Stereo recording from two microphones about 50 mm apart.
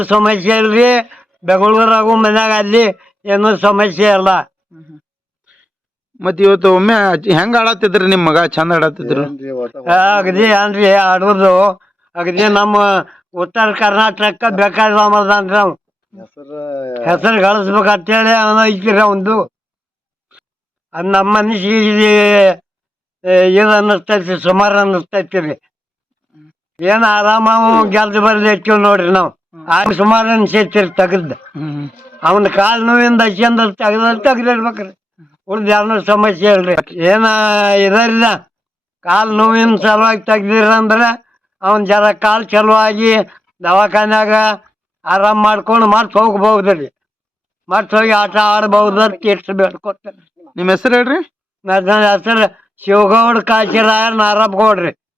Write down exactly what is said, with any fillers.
ಸಮಸ್ಯೆ ಇಲ್ರಿ, ಬೆಂಗಳೂರಾಗೂ ಮನ್ಯಾಗ ಅಲ್ಲಿ ಏನೋ ಸಮಸ್ಯೆ ಅಲ್ಲ. ಮತ್ ಇವತ್ತು ಒಮ್ಮೆ ಹೆಂಗ ಆಡತ್ತಿದ್ರಿ ನಿಮ್ ಮಗ? ಚಂದ ಆಡತ್ತಿದ್ರು ಅಗದಿ ಅನ್ರಿ ಆಡೋದು. ಅಗದಿ ನಮ್ಮ ಉತ್ತರ ಕರ್ನಾಟಕ ಬೇಕಾದ ಅಮರ್ದಾನ್ರಿ ಅವ್ ಹೆಸರು ಗಳಿಸ್ಬೇಕಂತೇಳಿ ಅನ್ನೋ ಐತಿರಿ ಅವಂದು. ಅದ್ ನಮ್ಮ ಮನುಷ್ಯ ಇದು ಅನ್ನಿಸ್ತೈತಿ, ಸುಮಾರು ಅನ್ನಿಸ್ತೈತಿರಿ. ಏನ್ ಆರಾಮ ಗೆಲ್ದು ಬರ್ಲಿ ಹೆಚ್ಚು ನೋಡ್ರಿ ನಾವ್. ಆಗ ಸುಮಾರು ಅನ್ಸೈತಿರಿ ತೆಗದ್ ಅವನ ಕಾಲ್ ನೋವಿಂದ ಹಚ್ಚಿಂದ ತೆಗದ ತೆಗ್ದಿರ್ಬೇಕ್ರಿ. ಉಳ್ದ ಯಾರನ್ನೂ ಸಮಸ್ಯೆ ಇಲ್ರಿ. ಏನ ಇದರಿಲ್ಲ, ಕಾಲ್ ನೋವಿನ ಸಲುವಾಗಿ ತೆಗ್ದಿರಂದ್ರ ಅವನ್ ಜರ ಕಾಲ್ ಚಲೋ ಆಗಿ ದವಾಖಾನ್ಯಾಗ ಆರಾಮ್ ಮಾಡ್ಕೊಂಡು ಮತ್ ಹೋಗ್ಬಹುದ್ರಿ. ಮತ್ ಹೋಗಿ ಆಟ ಆಡ್ಬಹುದು ಅಂತ ಎಷ್ಟು ಬೇಡ್ಕೊಡ್ತಾರೆ. ನಿಮ್ ಹೆಸರು ಹೇಳ್ರಿ? ನನ್ನ ಹೆಸರು ಶಿವಗೌಡ ಕಾಶಿರಾಯ ನಾರಪ್ಪ ಗೌಡ್ರಿ.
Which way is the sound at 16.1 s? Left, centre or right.
Left.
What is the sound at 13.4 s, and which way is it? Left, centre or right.
A man's voice, right.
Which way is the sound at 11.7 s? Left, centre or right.
Right.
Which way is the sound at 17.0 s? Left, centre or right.
Right.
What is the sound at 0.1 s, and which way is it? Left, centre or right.
A man's voice, right.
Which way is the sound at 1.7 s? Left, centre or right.
Right.